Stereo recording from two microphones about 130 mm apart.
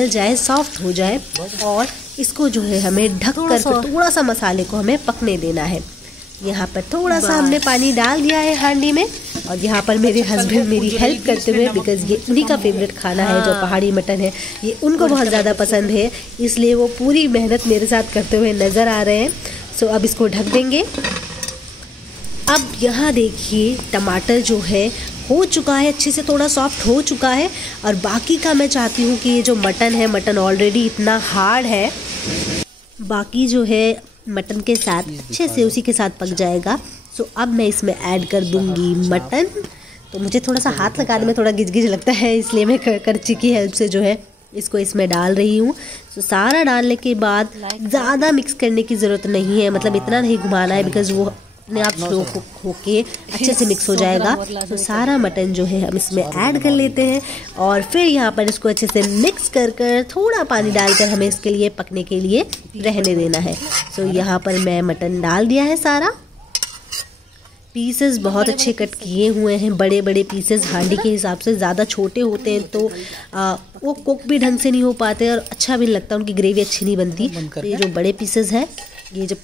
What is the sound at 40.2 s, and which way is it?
Speech, 5° right (ahead or behind).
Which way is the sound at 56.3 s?
20° left (ahead or behind).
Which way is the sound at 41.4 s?
5° right (ahead or behind).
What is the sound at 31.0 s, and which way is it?
Speech, 20° left (ahead or behind).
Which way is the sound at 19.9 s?
5° left (ahead or behind).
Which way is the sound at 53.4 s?
Centre (ahead or behind).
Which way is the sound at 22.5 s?
5° left (ahead or behind).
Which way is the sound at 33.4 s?
5° left (ahead or behind).